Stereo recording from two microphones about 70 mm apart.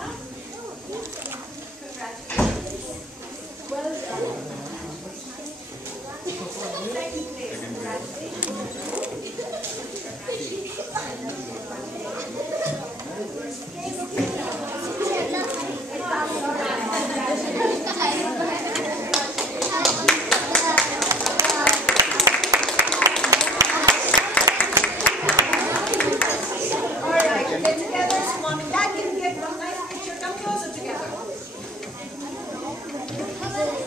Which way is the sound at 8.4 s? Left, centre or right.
Centre.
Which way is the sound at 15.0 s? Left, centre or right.
Right.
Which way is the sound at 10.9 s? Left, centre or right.
Right.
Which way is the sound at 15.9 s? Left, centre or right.
Centre.